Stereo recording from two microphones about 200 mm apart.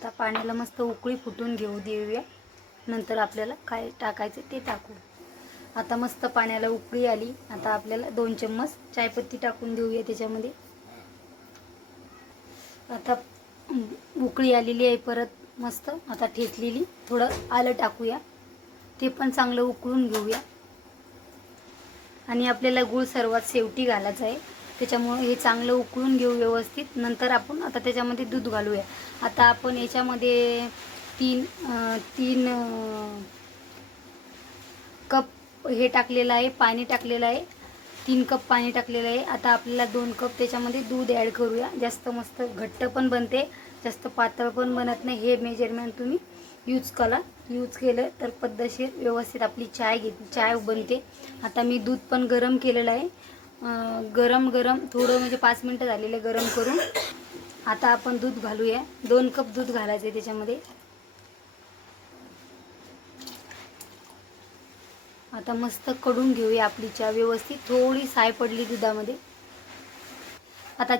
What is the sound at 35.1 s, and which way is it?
A woman's voice, 15° left (ahead or behind).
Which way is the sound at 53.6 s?
40° left (ahead or behind).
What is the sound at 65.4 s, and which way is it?
Speech, 20° left (ahead or behind).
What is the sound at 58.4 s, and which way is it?
Speech, 30° left (ahead or behind).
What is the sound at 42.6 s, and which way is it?
Speech, centre (ahead or behind).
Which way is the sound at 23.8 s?
10° left (ahead or behind).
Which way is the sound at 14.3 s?
30° left (ahead or behind).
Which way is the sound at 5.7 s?
15° left (ahead or behind).